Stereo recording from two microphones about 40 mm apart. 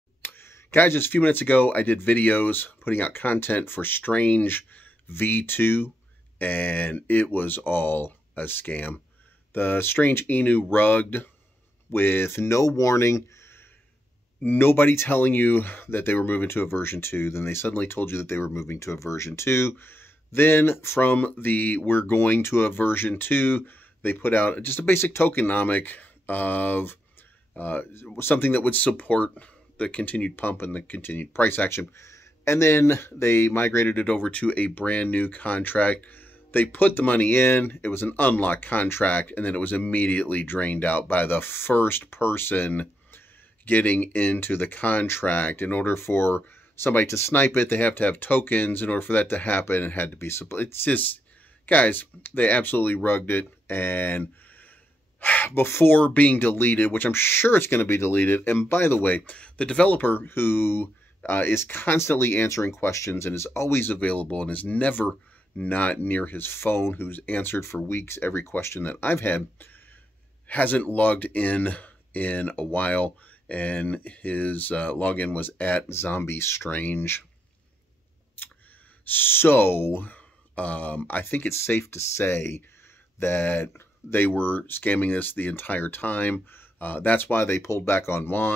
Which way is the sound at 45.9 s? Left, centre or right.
Left.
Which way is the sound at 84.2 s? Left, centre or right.
Left.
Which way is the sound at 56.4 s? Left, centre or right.
Left.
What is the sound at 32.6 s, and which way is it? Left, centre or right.
Speech, left.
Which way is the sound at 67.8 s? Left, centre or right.
Left.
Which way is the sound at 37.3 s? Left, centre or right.
Left.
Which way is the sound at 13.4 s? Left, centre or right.
Left.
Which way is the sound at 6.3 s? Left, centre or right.
Left.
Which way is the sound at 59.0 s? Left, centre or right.
Left.